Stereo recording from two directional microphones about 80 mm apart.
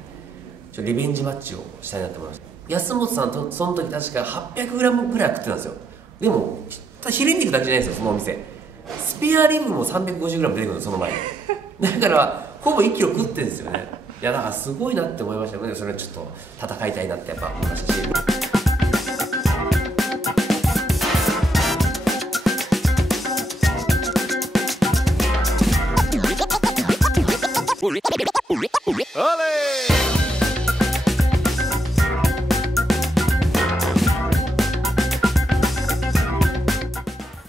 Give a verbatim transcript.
ちょリベンジマッチをしたいなと思います。安本さんとその時確か はっぴゃくグラム ぐらい食ってたんですよ。でもヒレ肉だけじゃないんですよ、そのお店。スペアリブも さんびゃくごじゅうグラム 出てくるんですよ、その前に。だからほぼいちキロ食ってるんですよね。いやだからすごいなって思いましたよ。それはちょっと戦いたいなってやっぱ昔チーム。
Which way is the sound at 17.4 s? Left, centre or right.
Centre.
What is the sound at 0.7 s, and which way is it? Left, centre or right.
Speech, right.